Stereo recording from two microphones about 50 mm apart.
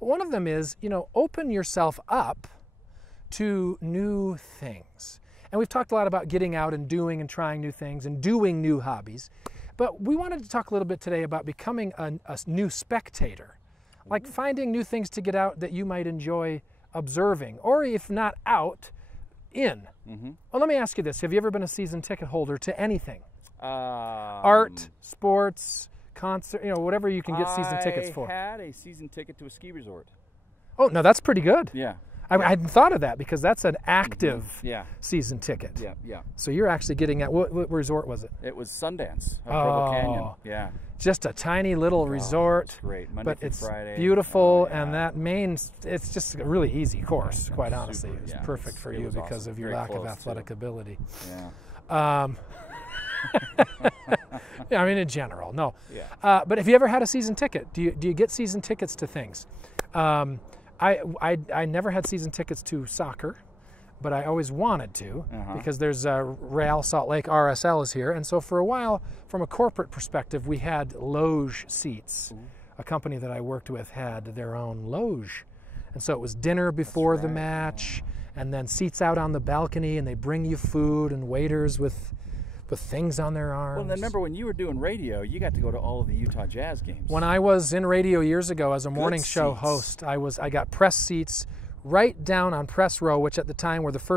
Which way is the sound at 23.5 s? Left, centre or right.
Left.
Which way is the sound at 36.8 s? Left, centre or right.
Centre.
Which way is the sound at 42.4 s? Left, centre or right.
Left.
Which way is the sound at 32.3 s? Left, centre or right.
Left.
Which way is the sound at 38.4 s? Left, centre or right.
Left.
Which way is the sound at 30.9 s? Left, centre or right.
Centre.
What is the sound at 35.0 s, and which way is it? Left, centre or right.
Speech, left.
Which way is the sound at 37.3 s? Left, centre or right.
Left.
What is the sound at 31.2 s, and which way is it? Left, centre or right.
Speech, left.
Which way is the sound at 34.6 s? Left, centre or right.
Left.